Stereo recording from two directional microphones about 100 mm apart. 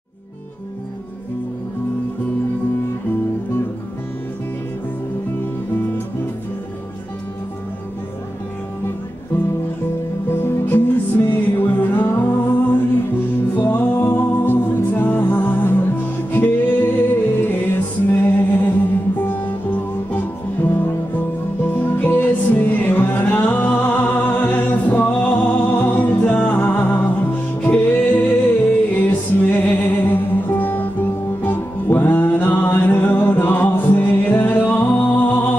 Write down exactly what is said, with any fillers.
Kiss me when I fall down, kiss me, kiss me when I fall down, kiss me, when I know nothing at all.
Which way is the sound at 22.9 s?
20° left (ahead or behind).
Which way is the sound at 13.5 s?
20° left (ahead or behind).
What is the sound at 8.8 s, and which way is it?
Music, 25° left (ahead or behind).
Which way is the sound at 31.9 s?
20° left (ahead or behind).